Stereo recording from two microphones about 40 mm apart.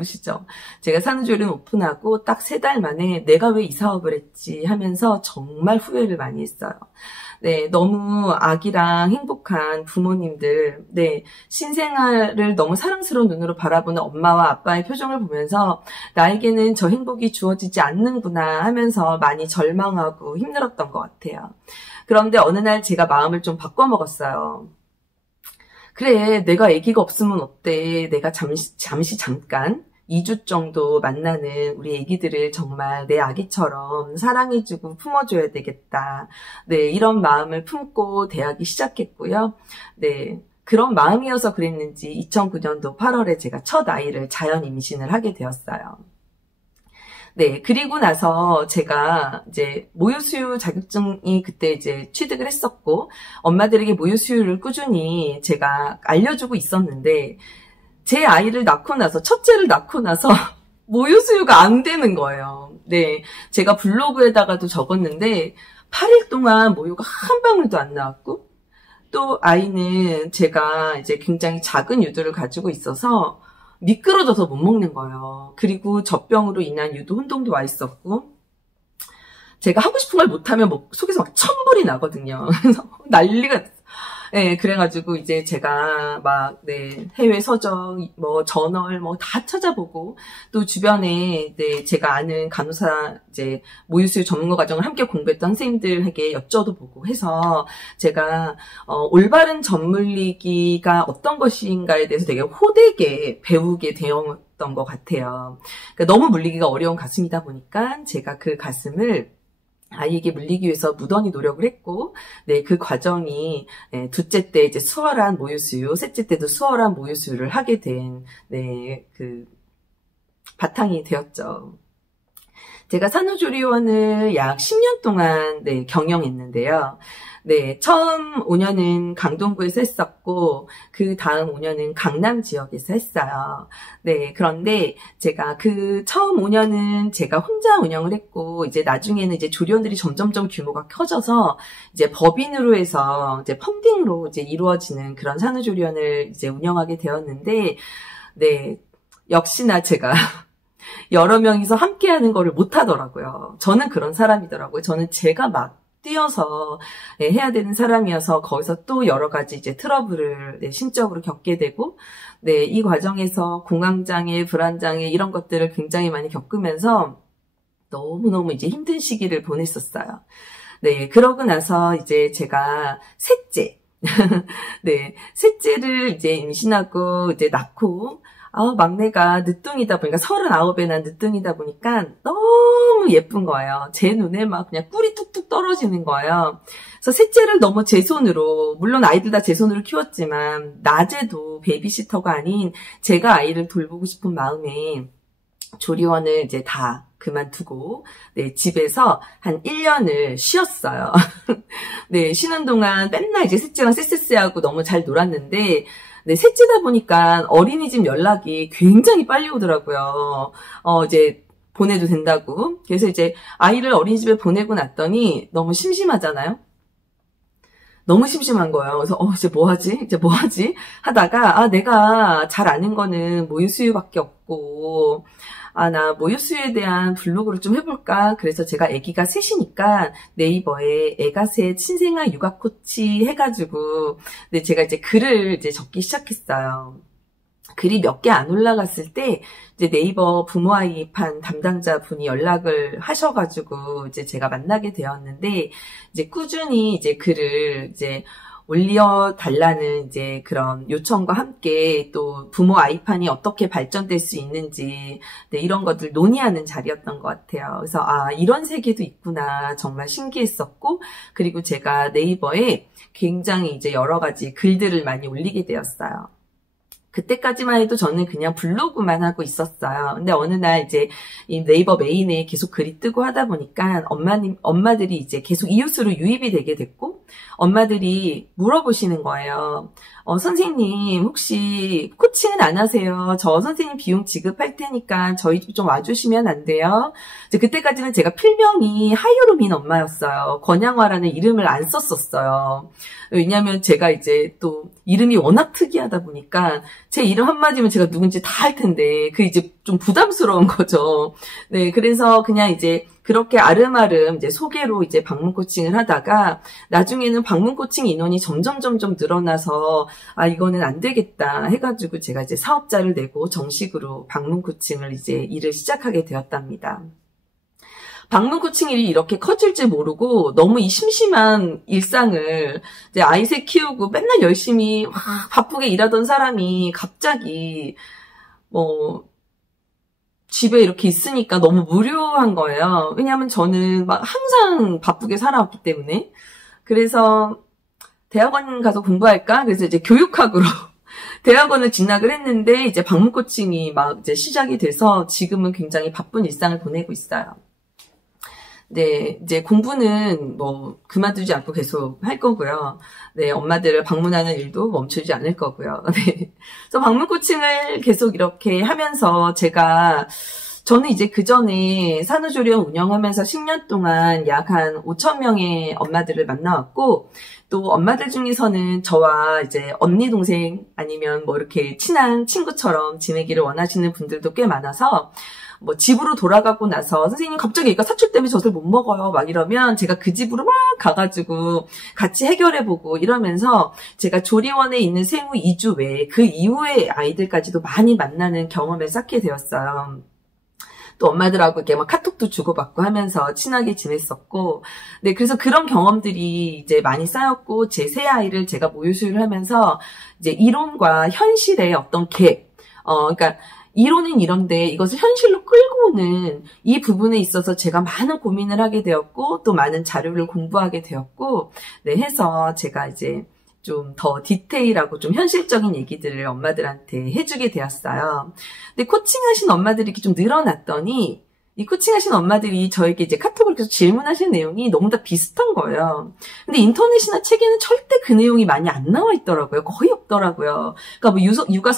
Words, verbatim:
시죠. 제가 산후조리원 오픈하고 딱 세 달 만에 내가 왜 이 사업을 했지 하면서 정말 후회를 많이 했어요. 네, 너무 아기랑 행복한 부모님들, 네, 신생아를 너무 사랑스러운 눈으로 바라보는 엄마와 아빠의 표정을 보면서 나에게는 저 행복이 주어지지 않는구나 하면서 많이 절망하고 힘들었던 것 같아요. 그런데 어느 날 제가 마음을 좀 바꿔먹었어요. 그래, 내가 아기가 없으면 어때? 내가 잠시, 잠시 잠깐 이 주 정도 만나는 우리 애기들을 정말 내 아기처럼 사랑해주고 품어줘야 되겠다. 네, 이런 마음을 품고 대하기 시작했고요. 네, 그런 마음이어서 그랬는지 이천구 년도 팔월에 제가 첫 아이를 자연 임신을 하게 되었어요. 네, 그리고 나서 제가 이제 모유수유 자격증이 그때 이제 취득을 했었고, 엄마들에게 모유수유를 꾸준히 제가 알려주고 있었는데, 제 아이를 낳고 나서, 첫째를 낳고 나서 모유수유가 안 되는 거예요. 네, 제가 블로그에다가도 적었는데 팔 일 동안 모유가 한 방울도 안 나왔고, 또 아이는 제가 이제 굉장히 작은 유두를 가지고 있어서 미끄러져서 못 먹는 거예요. 그리고 젖병으로 인한 유두 혼동도 와 있었고, 제가 하고 싶은 걸 못하면 뭐 속에서 막 천불이 나거든요. 그래서 난리가 났어요. 네, 그래가지고 이제 제가 막, 네, 해외 서적, 뭐, 저널, 뭐, 다 찾아보고, 또 주변에, 네, 제가 아는 간호사, 이제, 모유수유 전문가 과정을 함께 공부했던 선생님들에게 여쭤도 보고 해서, 제가, 어, 올바른 젖물리기가 어떤 것인가에 대해서 되게 호되게 배우게 되었던 것 같아요. 그러니까 너무 물리기가 어려운 가슴이다 보니까, 제가 그 가슴을 아이에게 물리기 위해서 무던히 노력을 했고, 네, 그 과정이, 네, 둘째 때 이제 수월한 모유수유, 셋째 때도 수월한 모유수유를 하게 된, 네, 그, 바탕이 되었죠. 제가 산후조리원을 약 십 년 동안, 네, 경영했는데요. 네, 처음 오 년은 강동구에서 했었고, 그 다음 오 년은 강남 지역에서 했어요. 네, 그런데 제가 그 처음 오 년은 제가 혼자 운영을 했고, 이제 나중에는 이제 조리원들이 점점점 규모가 커져서, 이제 법인으로 해서 이제 펀딩으로 이제 이루어지는 그런 산후조리원을 이제 운영하게 되었는데, 네, 역시나 제가, 여러 명이서 함께 하는 거를 못 하더라고요. 저는 그런 사람이더라고요. 저는 제가 막, 뛰어서 해야 되는 사람이어서 거기서 또 여러 가지 이제 트러블을 네, 심적으로 겪게 되고, 네, 이 과정에서 공황장애, 불안장애 이런 것들을 굉장히 많이 겪으면서 너무너무 이제 힘든 시기를 보냈었어요. 네, 그러고 나서 이제 제가 셋째, 네, 셋째를 이제 임신하고 이제 낳고, 아, 막내가 늦둥이다 보니까, 서른아홉에 난 늦둥이다 보니까 너무 예쁜 거예요. 제 눈에 막 그냥 꿀이 뚝뚝 떨어지는 거예요. 그래서 셋째를 너무 제 손으로, 물론 아이들 다 제 손으로 키웠지만, 낮에도 베이비시터가 아닌 제가 아이를 돌보고 싶은 마음에 조리원을 이제 다 그만두고, 네, 집에서 한 일 년을 쉬었어요. 네, 쉬는 동안 맨날 이제 셋째랑 쎄쎄쎄하고 너무 잘 놀았는데, 네, 셋째다 보니까 어린이집 연락이 굉장히 빨리 오더라고요. 어, 이제 보내도 된다고. 그래서 이제 아이를 어린이집에 보내고 났더니 너무 심심하잖아요. 너무 심심한 거예요. 그래서 어 이제 뭐 하지? 이제 뭐 하지? 하다가 아 내가 잘 아는 거는 모유수유밖에 없고 아 나 모유수유에 대한 블로그를 좀 해볼까? 그래서 제가 아기가 셋이니까 네이버에 애가셋 신생아 육아 코치 해가지고 근데 제가 이제 글을 이제 적기 시작했어요. 글이 몇 개 안 올라갔을 때 이제 네이버 부모아이판 담당자 분이 연락을 하셔가지고 이제 제가 만나게 되었는데 이제 꾸준히 이제 글을 이제 올려달라는 이제 그런 요청과 함께 또 부모 아이판이 어떻게 발전될 수 있는지 네, 이런 것들 논의하는 자리였던 것 같아요. 그래서 아 이런 세계도 있구나 정말 신기했었고 그리고 제가 네이버에 굉장히 이제 여러 가지 글들을 많이 올리게 되었어요. 그때까지만 해도 저는 그냥 블로그만 하고 있었어요. 근데 어느 날 이제 이 네이버 메인에 계속 글이 뜨고 하다 보니까 엄마님, 엄마들이 이제 계속 이웃으로 유입이 되게 됐고, 엄마들이 물어보시는 거예요. 어, 선생님, 혹시 코칭은 안 하세요? 저 선생님 비용 지급할 테니까 저희 집 좀 와주시면 안 돼요? 이제 그때까지는 제가 필명이 하유루민 엄마였어요. 권양화라는 이름을 안 썼었어요. 왜냐하면 제가 이제 또 이름이 워낙 특이하다 보니까 제 이름 한마디면 제가 누군지 다 할 텐데 그 이제 좀 부담스러운 거죠. 네, 그래서 그냥 이제 그렇게 아름아름 이제 소개로 이제 방문 코칭을 하다가 나중에는 방문 코칭 인원이 점점 점점 늘어나서 아 이거는 안 되겠다 해가지고 제가 이제 사업자를 내고 정식으로 방문 코칭을 이제 일을 시작하게 되었답니다. 방문 코칭 일이 이렇게 커질 줄 모르고 너무 이 심심한 일상을 이제 아이셋 키우고 맨날 열심히 막 바쁘게 일하던 사람이 갑자기 뭐 집에 이렇게 있으니까 너무 무료한 거예요. 왜냐하면 저는 막 항상 바쁘게 살아왔기 때문에. 그래서 대학원 가서 공부할까? 그래서 이제 교육학으로 대학원을 진학을 했는데 이제 방문 코칭이 막 이제 시작이 돼서 지금은 굉장히 바쁜 일상을 보내고 있어요. 네, 이제 공부는 뭐 그만두지 않고 계속 할 거고요. 네, 엄마들을 방문하는 일도 멈추지 않을 거고요. 네. 그래서 방문 코칭을 계속 이렇게 하면서 제가 저는 이제 그 전에 산후조리원 운영하면서 십 년 동안 약 한 오천 명의 엄마들을 만나왔고 또 엄마들 중에서는 저와 이제 언니 동생 아니면 뭐 이렇게 친한 친구처럼 지내기를 원하시는 분들도 꽤 많아서 뭐 집으로 돌아가고 나서 선생님 갑자기 애가 사출 때문에 젖을 못 먹어요 막 이러면 제가 그 집으로 막 가가지고 같이 해결해보고 이러면서 제가 조리원에 있는 생후 이 주 외에 그 이후에 아이들까지도 많이 만나는 경험을 쌓게 되었어요. 또 엄마들하고 이렇게 막 카톡도 주고받고 하면서 친하게 지냈었고, 네, 그래서 그런 경험들이 이제 많이 쌓였고, 제 새 아이를 제가 모유수유를 하면서 이제 이론과 현실의 어떤 갭, 어, 그러니까 이론은 이런데 이것을 현실로 끌고 오는 이 부분에 있어서 제가 많은 고민을 하게 되었고, 또 많은 자료를 공부하게 되었고, 네, 해서 제가 이제 좀 더 디테일하고 좀 현실적인 얘기들을 엄마들한테 해주게 되었어요. 근데 코칭하신 엄마들이 이렇게 좀 늘어났더니 이 코칭하신 엄마들이 저에게 이제 카톡을 계속 질문하시는 내용이 너무 다 비슷한 거예요. 근데 인터넷이나 책에는 절대 그 내용이 많이 안 나와 있더라고요. 거의 없더라고요. 그러니까 뭐 육아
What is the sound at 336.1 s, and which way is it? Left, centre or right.
Speech, left.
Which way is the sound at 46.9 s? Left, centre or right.
Left.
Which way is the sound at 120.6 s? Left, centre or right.
Left.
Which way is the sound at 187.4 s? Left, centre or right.
Left.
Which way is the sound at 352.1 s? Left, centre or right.
Left.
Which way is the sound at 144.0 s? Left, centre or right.
Centre.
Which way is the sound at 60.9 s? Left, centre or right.
Left.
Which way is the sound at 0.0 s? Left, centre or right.
Left.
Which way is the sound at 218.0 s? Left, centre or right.
Left.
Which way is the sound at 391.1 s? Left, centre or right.
Left.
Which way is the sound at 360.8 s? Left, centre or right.
Left.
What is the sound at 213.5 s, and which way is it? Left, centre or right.
Speech, left.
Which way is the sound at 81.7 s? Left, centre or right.
Left.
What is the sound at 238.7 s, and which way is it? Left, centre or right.
Speech, left.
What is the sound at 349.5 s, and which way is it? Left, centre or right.
Speech, centre.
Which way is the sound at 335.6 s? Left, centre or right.
Left.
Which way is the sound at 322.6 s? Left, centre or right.
Centre.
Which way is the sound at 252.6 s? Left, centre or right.
Left.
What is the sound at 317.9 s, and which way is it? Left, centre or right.
Speech, left.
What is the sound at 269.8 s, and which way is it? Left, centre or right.
Speech, left.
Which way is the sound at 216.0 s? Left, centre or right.
Left.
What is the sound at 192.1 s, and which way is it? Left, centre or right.
Speech, left.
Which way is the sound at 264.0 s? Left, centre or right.
Left.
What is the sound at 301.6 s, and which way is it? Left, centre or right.
Speech, left.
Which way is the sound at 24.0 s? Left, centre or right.
Left.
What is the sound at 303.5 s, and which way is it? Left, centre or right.
Speech, left.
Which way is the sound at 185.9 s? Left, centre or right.
Left.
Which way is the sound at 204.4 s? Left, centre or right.
Left.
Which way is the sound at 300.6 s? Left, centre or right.
Centre.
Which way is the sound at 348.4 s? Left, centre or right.
Left.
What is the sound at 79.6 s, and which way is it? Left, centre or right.
Speech, left.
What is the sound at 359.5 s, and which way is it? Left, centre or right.
Speech, left.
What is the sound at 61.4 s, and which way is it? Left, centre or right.
Speech, centre.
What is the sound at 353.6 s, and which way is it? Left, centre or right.
Speech, centre.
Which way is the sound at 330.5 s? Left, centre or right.
Left.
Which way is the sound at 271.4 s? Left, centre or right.
Left.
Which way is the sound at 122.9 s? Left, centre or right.
Left.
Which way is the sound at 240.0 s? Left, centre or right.
Left.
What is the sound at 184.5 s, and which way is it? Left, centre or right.
Speech, left.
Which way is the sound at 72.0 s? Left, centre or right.
Left.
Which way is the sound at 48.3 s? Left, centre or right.
Left.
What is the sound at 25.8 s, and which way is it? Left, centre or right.
Speech, left.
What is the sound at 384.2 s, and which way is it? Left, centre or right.
Speech, left.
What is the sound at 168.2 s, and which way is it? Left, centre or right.
Speech, left.